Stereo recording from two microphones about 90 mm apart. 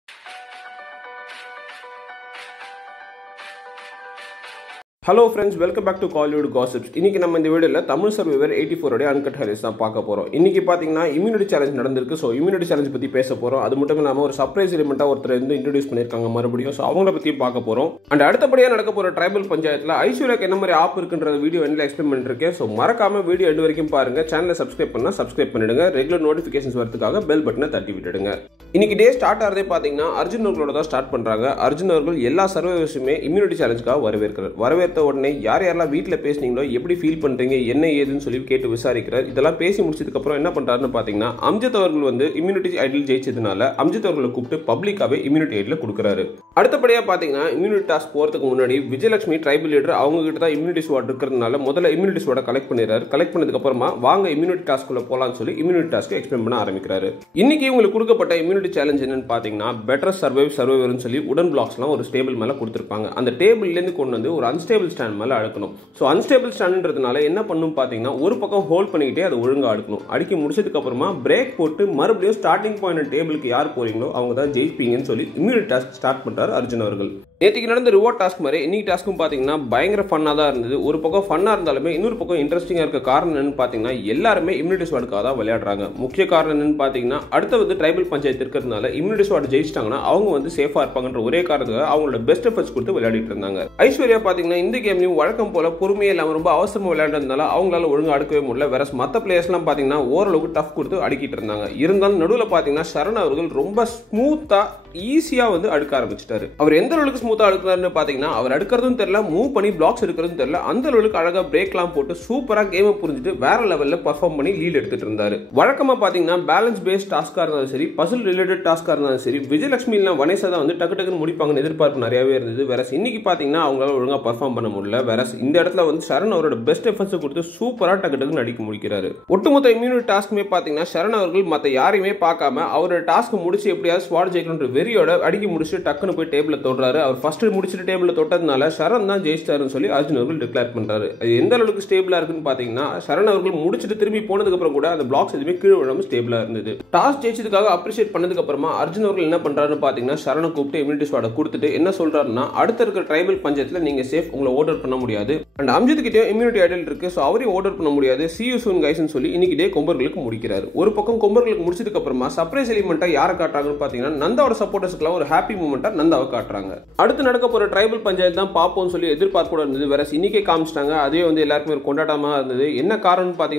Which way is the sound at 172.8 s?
5° left (ahead or behind).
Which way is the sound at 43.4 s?
10° left (ahead or behind).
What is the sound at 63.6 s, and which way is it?
A man's voice, 5° left (ahead or behind).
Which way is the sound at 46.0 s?
20° left (ahead or behind).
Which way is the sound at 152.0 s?
Centre (ahead or behind).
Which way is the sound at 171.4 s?
5° left (ahead or behind).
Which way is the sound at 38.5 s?
15° left (ahead or behind).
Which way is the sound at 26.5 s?
25° left (ahead or behind).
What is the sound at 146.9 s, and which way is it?
A man's voice, 10° left (ahead or behind).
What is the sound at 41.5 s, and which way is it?
A man's voice, 5° left (ahead or behind).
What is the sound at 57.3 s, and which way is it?
A man's voice, 15° left (ahead or behind).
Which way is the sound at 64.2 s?
20° left (ahead or behind).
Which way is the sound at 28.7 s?
10° left (ahead or behind).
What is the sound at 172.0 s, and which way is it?
Speech, 15° left (ahead or behind).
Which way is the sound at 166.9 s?
25° left (ahead or behind).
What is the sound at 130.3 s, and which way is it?
A man's voice, 10° left (ahead or behind).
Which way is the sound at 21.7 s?
25° left (ahead or behind).